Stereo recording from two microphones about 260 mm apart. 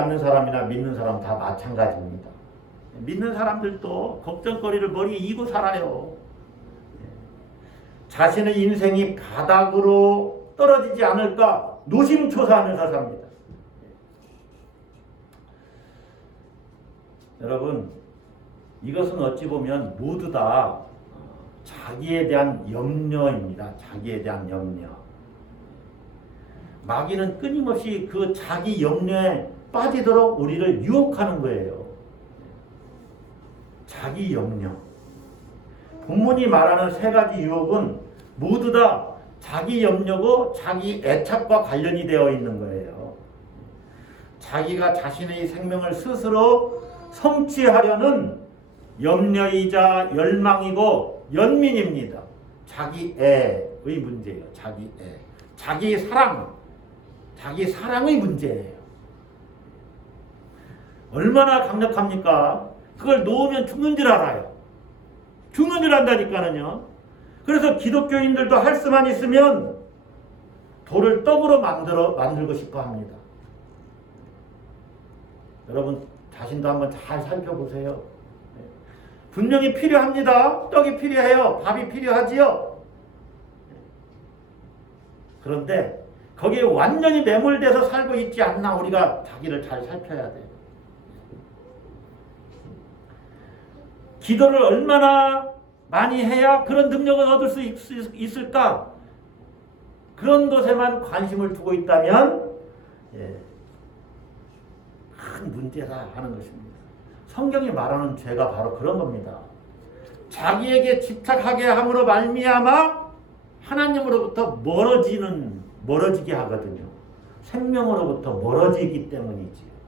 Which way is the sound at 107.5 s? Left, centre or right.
Centre.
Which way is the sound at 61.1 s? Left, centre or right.
Centre.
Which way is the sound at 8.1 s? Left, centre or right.
Centre.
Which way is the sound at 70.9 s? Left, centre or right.
Centre.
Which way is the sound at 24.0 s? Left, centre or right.
Centre.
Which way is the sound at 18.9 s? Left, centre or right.
Centre.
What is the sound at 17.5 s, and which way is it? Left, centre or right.
A man's voice, left.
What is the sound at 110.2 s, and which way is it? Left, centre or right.
A man's voice, centre.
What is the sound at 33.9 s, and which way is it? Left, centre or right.
A man's voice, centre.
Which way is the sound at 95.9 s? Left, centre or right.
Centre.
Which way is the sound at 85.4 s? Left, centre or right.
Centre.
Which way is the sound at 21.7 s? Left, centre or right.
Centre.